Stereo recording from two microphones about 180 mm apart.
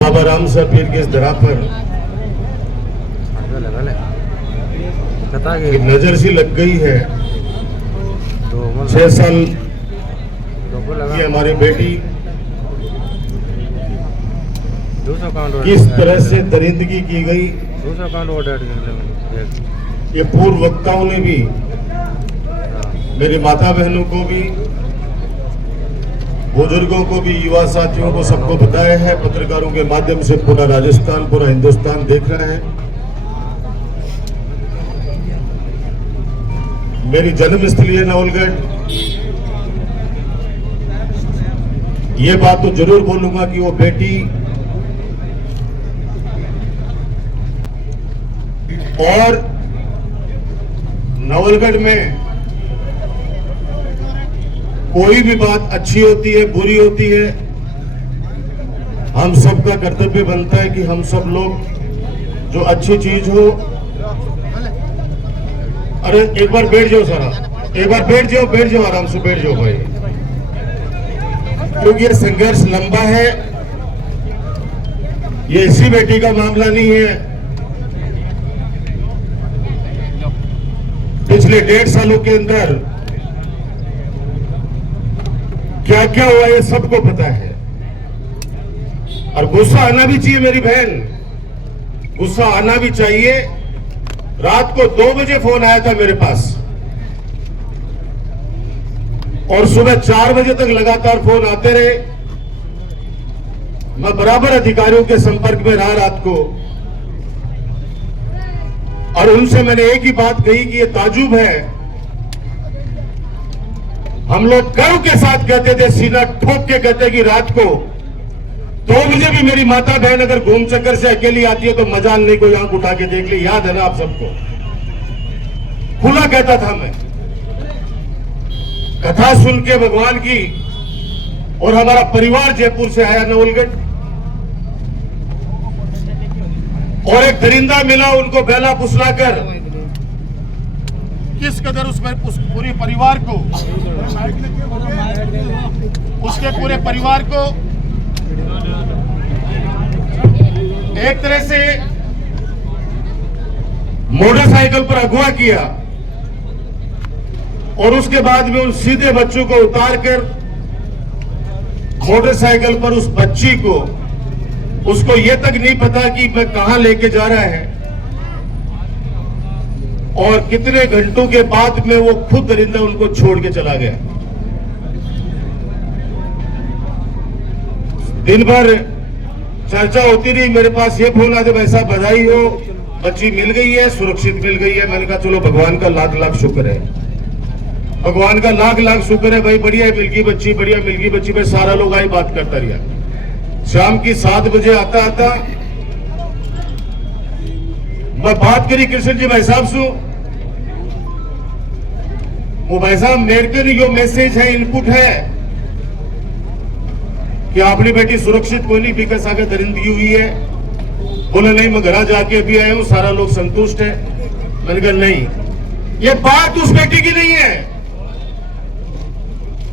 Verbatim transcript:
बाबा रामसा पीर के इस दरा पर नजर सी लग गई है। छह साल की हमारी बेटी किस तरह से दरिंदगी की गई, ये पूर्व वक्ताओं ने भी, मेरी माता बहनों को भी, बुजुर्गों को भी, युवा साथियों को, सबको बताया है। पत्रकारों के माध्यम से पूरा राजस्थान, पूरा हिंदुस्तान देख रहा है। मेरी जन्मस्थली है नवलगढ़। ये बात तो जरूर बोलूंगा कि वो बेटी और नवलगढ़ में कोई भी बात अच्छी होती है, बुरी होती है, हम सबका कर्तव्य बनता है कि हम सब लोग जो अच्छी चीज हो, अरे एक बार बैठ जाओ सारा, एक बार बैठ जाओ, बैठ जाओ आराम से बैठ जाओ भाई, क्योंकि ये संघर्ष लंबा है। ये इसी बेटी का मामला नहीं है। पिछले डेढ़ सालों के अंदर क्या क्या हुआ ये सबको पता है। और गुस्सा आना भी चाहिए मेरी बहन, गुस्सा आना भी चाहिए। रात को दो बजे फोन आया था मेरे पास और सुबह चार बजे तक लगातार फोन आते रहे। मैं बराबर अधिकारियों के संपर्क में रहा रात को और उनसे मैंने एक ही बात कही कि ये ताजुब है। हम लोग गर्व के साथ कहते थे, सीना ठोक के कहते कि रात को दो बजे भी मेरी माता बहन अगर घूम चक्कर से अकेली आती है तो मजाल नहीं, कोई आंख उठा के देख ली। याद है ना आप सबको? खुला कहता था मैं, कथा सुन के भगवान की। और हमारा परिवार जयपुर से आया नवलगढ़ और एक दरिंदा मिला, उनको बेला फुसलाकर किस कदर उस, उस पूरे परिवार को उसके पूरे परिवार को एक तरह से मोटरसाइकिल पर अगवा किया और उसके बाद में उन सीधे बच्चों को उतारकर मोटरसाइकिल पर उस बच्ची को, उसको ये तक नहीं पता कि मैं कहां लेके जा रहा है। और कितने घंटों के बाद में वो खुद दरिंदा उनको छोड़ के चला गया। दिन भर चर्चा होती रही, मेरे पास ये फोन आते, वैसा बधाई हो, बच्ची मिल गई है, सुरक्षित मिल गई है। मैंने कहा चलो भगवान का लाख लाख शुक्र है, भगवान का लाख लाख शुक्र है भाई, बढ़िया मिल गई बच्ची, बढ़िया मिल गई बच्ची। भाई सारा लोग आई बात करता रहा। शाम की सात बजे आता आता मैं बात करी कृष्ण जी भाई साहब से, वो भाई साहब मेरे को जो मैसेज है, इनपुट है कि अपनी बेटी सुरक्षित कोई नहीं, बिकस आगे दरिंदगी हुई है। बोले नहीं मैं घर जाके भी आया हूं, सारा लोग संतुष्ट है। मैंने कहा नहीं, ये बात उस बेटी की नहीं है,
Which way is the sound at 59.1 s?
40° right (ahead or behind).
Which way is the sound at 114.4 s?
40° right (ahead or behind).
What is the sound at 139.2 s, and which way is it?
A man's voice, 40° right (ahead or behind).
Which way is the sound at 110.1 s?
35° right (ahead or behind).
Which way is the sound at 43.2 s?
40° right (ahead or behind).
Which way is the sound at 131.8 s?
40° right (ahead or behind).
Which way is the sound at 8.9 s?
35° right (ahead or behind).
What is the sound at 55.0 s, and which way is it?
A man's voice, 40° right (ahead or behind).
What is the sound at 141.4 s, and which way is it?
Speech, centre (ahead or behind).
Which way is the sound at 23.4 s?
35° right (ahead or behind).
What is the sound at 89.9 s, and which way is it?
A man's voice, 40° right (ahead or behind).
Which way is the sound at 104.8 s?
35° right (ahead or behind).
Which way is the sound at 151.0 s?
Centre (ahead or behind).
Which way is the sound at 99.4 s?
35° right (ahead or behind).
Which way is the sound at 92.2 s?
40° right (ahead or behind).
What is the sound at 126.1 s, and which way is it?
A man's voice, 35° right (ahead or behind).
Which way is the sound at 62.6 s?
40° right (ahead or behind).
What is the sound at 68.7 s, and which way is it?
A man's voice, 35° right (ahead or behind).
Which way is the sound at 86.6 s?
40° right (ahead or behind).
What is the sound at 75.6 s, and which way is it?
A man's voice, 35° right (ahead or behind).